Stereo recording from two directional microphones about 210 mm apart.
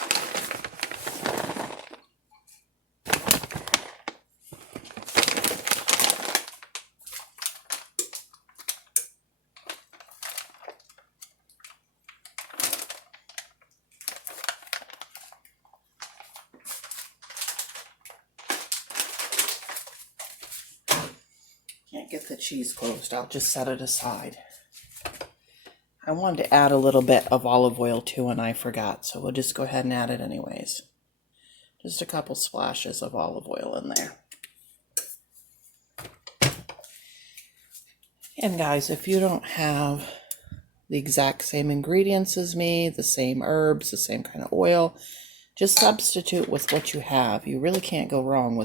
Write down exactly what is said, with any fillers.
Can't get the cheese closed. I'll just set it aside. I wanted to add a little bit of olive oil too, and I forgot, so we'll just go ahead and add it anyways. Just a couple splashes of olive oil in there. And guys, if you don't have the exact same ingredients as me, the same herbs, the same kind of oil, just substitute with what you have. You really can't go wrong with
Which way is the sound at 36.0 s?
40° left (ahead or behind).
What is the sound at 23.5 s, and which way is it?
Speech, centre (ahead or behind).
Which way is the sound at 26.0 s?
40° left (ahead or behind).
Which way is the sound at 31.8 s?
40° left (ahead or behind).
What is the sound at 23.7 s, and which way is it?
Speech, 15° left (ahead or behind).